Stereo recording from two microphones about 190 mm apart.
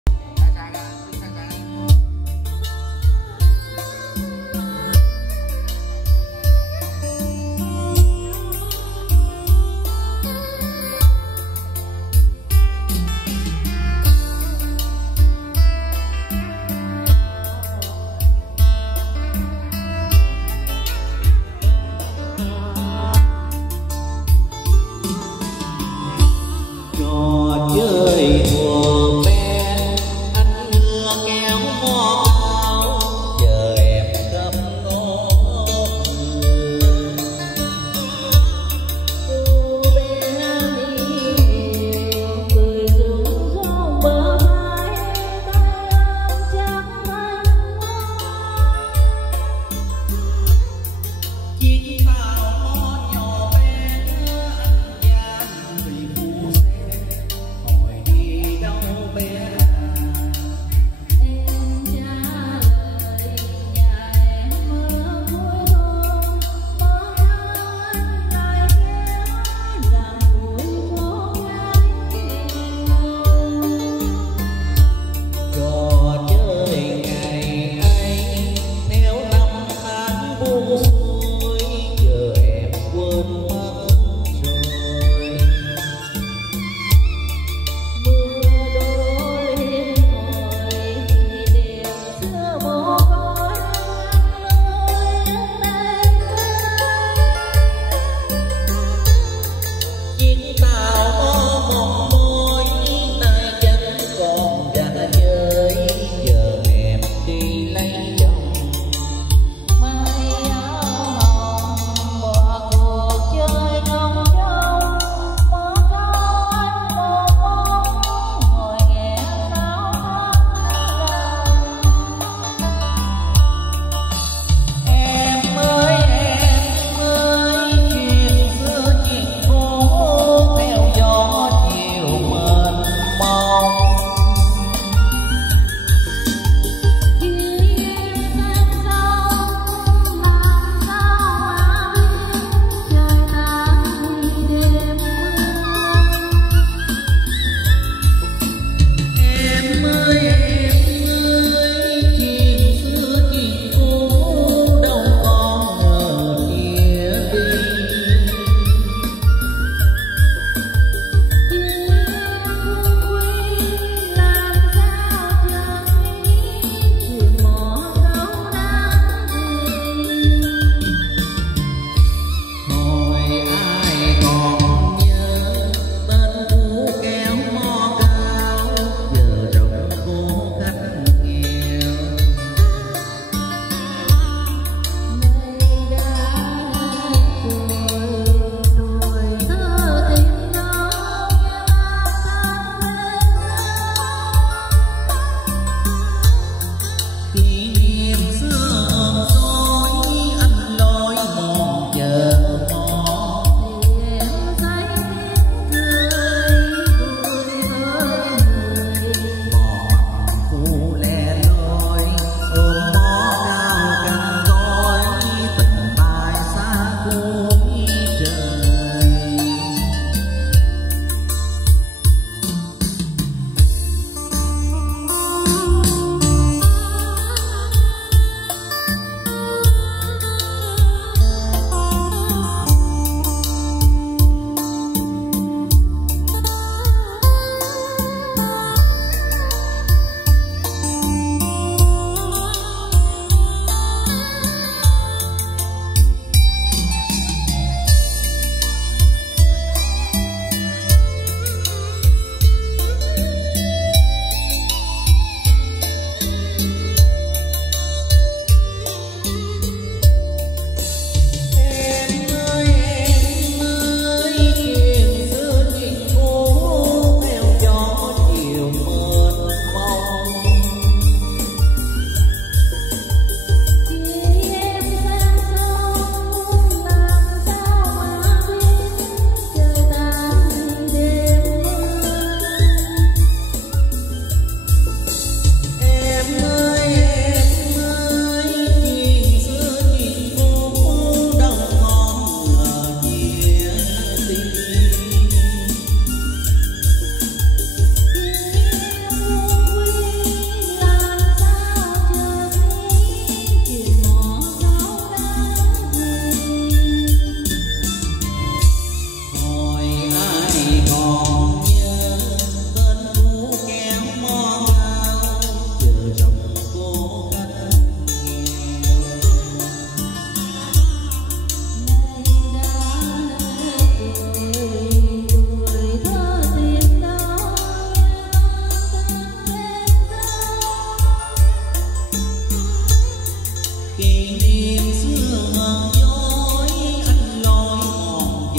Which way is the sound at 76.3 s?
5° left (ahead or behind).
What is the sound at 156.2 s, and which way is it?
Music, 25° right (ahead or behind).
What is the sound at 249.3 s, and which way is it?
Music, 45° right (ahead or behind).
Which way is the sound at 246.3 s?
45° right (ahead or behind).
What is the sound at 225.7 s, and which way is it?
Music, 20° right (ahead or behind).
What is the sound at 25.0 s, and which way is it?
Music, centre (ahead or behind).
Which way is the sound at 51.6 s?
40° left (ahead or behind).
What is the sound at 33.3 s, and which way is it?
Music, 30° right (ahead or behind).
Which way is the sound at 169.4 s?
25° right (ahead or behind).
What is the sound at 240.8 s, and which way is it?
Music, 10° right (ahead or behind).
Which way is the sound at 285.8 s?
15° left (ahead or behind).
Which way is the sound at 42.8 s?
25° right (ahead or behind).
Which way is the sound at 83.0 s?
Centre (ahead or behind).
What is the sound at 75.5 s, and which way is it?
Music, 10° right (ahead or behind).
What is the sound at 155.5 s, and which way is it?
Music, 45° right (ahead or behind).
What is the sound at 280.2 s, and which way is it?
Music, 10° left (ahead or behind).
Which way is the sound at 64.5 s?
45° left (ahead or behind).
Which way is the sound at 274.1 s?
10° left (ahead or behind).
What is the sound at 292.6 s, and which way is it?
Music, 40° left (ahead or behind).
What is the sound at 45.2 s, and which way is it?
Music, 10° right (ahead or behind).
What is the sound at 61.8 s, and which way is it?
Music, 45° left (ahead or behind).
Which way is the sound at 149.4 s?
60° right (ahead or behind).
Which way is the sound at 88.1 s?
5° left (ahead or behind).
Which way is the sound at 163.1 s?
30° left (ahead or behind).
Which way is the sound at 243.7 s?
30° right (ahead or behind).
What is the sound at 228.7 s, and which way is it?
Music, 20° right (ahead or behind).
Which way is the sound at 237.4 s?
15° left (ahead or behind).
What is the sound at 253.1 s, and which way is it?
Music, 65° right (ahead or behind).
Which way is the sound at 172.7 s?
30° right (ahead or behind).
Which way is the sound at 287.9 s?
10° left (ahead or behind).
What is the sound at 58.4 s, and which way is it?
Music, 45° left (ahead or behind).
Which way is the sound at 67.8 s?
45° left (ahead or behind).